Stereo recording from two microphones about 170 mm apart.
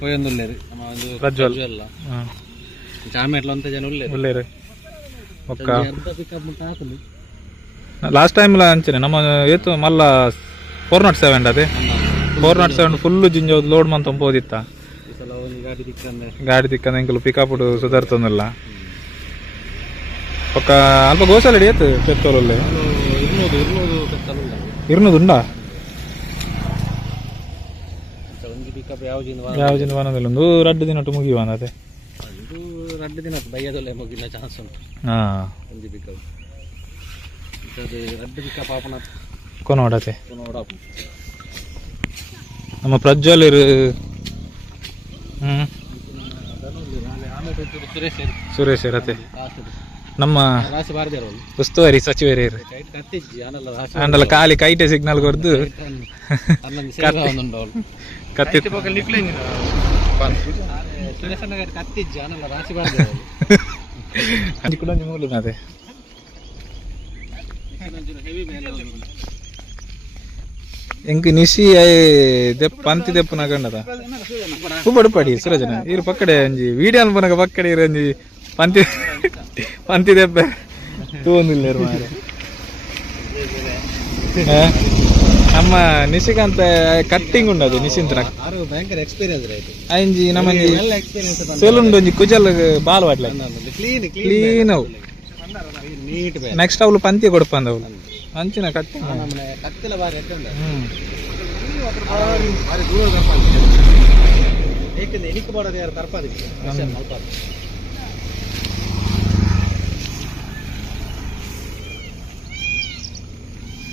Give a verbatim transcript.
ಹೋಯೊಂದುಲ್ಲೇರಿ ನಮ್ಮ ಒಂದು ಪ್ರಜ್ವಲ್ ಅಲ್ಲ ಹಾಂ ಜಾಮೆಟ್ಲ ಅಂತ ಜನ ಉಲ್ಲೇರಿ ಉಲ್ಲೇರಿ ಒಕ್ಕ ಅರ್ಧ ಪಿಕಪ್ ಮುಟ್ಟ ಹಾಕುದು ಲಾಸ್ಟ್ ಟೈಮ್ಲ ಅಂಚನೆ ನಮ್ಮ ಏತು ಮಲ್ಲ ಫೋರ್ ನಾಟ್ ಸೆವೆನ್ ಅದೇ four not seven full ಜಿಂಜೋದು load ಮಂತ ಹೋದಿತ್ತ ಗಾಡಿ ದಿಕ್ಕಂದೆ ಗಾಡಿ ದಿಕ್ಕಂದೆ ಎಂಕಲು ಪಿಕಪ್ ಸುಧಾರ್ತಂದಿಲ್ಲ ಒಕ್ಕ ಅಲ್ಪ ಗೋಸಲ ಹಿಡಿಯತ್ತು ಪೆತ್ತೋಲಲ್ಲೇ ಇರ್ನೂದು ಇರ್ನೂದು ಪೆತ್ತೋಲ್ಲ ಇರ್ನೂದು ಉಂಡಾ ಯಾವ ದಿನ ಬಾನದಿಲ್ಲ ಒಂದು ಎರಡು ದಿನ ಒಟ್ಟು ಮುಗಿಯುವ ಅದೇ ಇದು ಎರಡು ದಿನ ಬೈಯದಲ್ಲೇ ಮುಗಿನ ಚಾನ್ಸ್ ಉಂಟು ಹಾಂ ಒಂದು ಪಿಕಪ್ ಅದು ಎರಡು ಪಿಕಪ್ ಆಪಣ ಕೊನೋಡತೆ ಕೊನೋಡ ನಮ್ಮ ಪ್ರಜ್ವಲ್ ಇರು ಹ್ಞೂ ಸುರೇಶ್ ಇರತ್ತೆ ನಮ್ಮ ಉಸ್ತುವಾರಿ ಸಚಿವರೇ ಅಂಡಲ್ಲ ಖಾಲಿ ಕೈಟೆ ಸಿಗ್ನಲ್ ಕೊಡ್ದು ಕತ್ತಿ ಅದೇ ಎಂಕ್ ನಿಶಿ ದೆಪ್ ಪಂತಿ ದೆಪ್ಪು ನಗಂಡದ ಉಪ್ಪಡು ಪಡಿ ಸುರಜನ ಇರು ಪಕ್ಕಡೆ ಅಂಜಿ ವಿಡಿಯೋ ಅನ್ಪನಗ ಪಕ್ಕಡೆ ಇರು ಅಂಜಿ ಪಂತಿ ಪಂತಿ ದೆಪ್ಪೆ ತೂಂದಿಲ್ಲ ಇರು ಮಾರೆ ನಮ್ಮ ನಿಶಿಕಾಂತ ಕಟ್ಟಿಂಗ್ ಉಂಡದು ನಿಶಿಂತ್ರ ಭಯಂಕರ ಎಕ್ಸ್ಪೀರಿಯನ್ಸ್ ಆಯ್ತು ಅಂಜಿ ನಮ್ಮಂಜಿ ಸೆಲೂನ್ ಒಂಜಿ ಕುಜಲ್ ಬಾಲ್ ವಾಡ್ಲ ಕ್ಲೀನ್ ಕ್ಲೀನ್ ಅವು ನೀಟ್ ನೆಕ್ಸ್ಟ್ ಅವಳು ಪಂತಿ ಕೊಡಪಂದ ಅವಳು ಅಂಚಿನ ಕಟ್ಟಿಂಗ್ ಕತ್ತಿಲ ಬಾರಿ ಹ್ಮ್ ಏಕಂದ್ರೆ ಎನಿಕೆ ಮಾಡೋದು ಯಾರು ತರ್ಪಾದಿಕ್ಕೆ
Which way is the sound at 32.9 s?
60° left (ahead or behind).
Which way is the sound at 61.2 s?
5° left (ahead or behind).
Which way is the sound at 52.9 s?
70° left (ahead or behind).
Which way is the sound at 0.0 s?
90° left.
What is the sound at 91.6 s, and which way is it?
Speech, 15° right (ahead or behind).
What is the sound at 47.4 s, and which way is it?
A man's voice, centre (ahead or behind).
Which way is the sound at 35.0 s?
15° left (ahead or behind).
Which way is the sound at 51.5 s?
15° left (ahead or behind).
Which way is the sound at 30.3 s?
30° left (ahead or behind).